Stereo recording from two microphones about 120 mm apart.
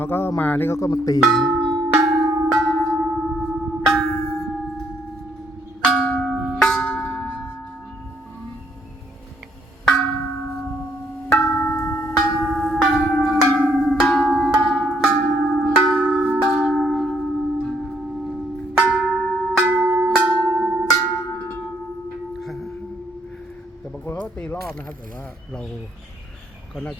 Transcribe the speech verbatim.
เขาก็มานี่เขาก็มาตีแต่บางคนเขาตีรอบนะครับแต่ว่าเราก็น่าจะ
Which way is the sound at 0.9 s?
30° left (ahead or behind).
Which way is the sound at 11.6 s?
20° left (ahead or behind).